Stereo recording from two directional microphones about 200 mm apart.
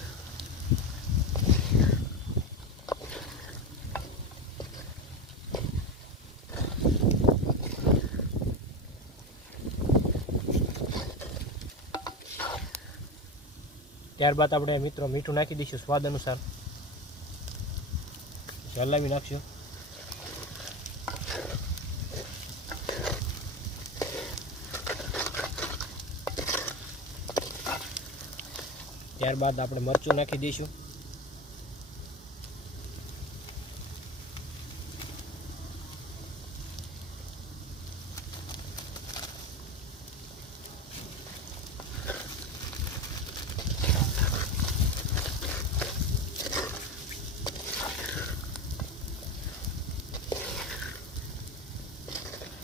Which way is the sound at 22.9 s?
5° left (ahead or behind).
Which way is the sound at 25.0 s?
5° left (ahead or behind).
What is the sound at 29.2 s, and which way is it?
Speech, 35° left (ahead or behind).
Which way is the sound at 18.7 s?
35° left (ahead or behind).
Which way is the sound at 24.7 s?
10° left (ahead or behind).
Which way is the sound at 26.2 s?
15° left (ahead or behind).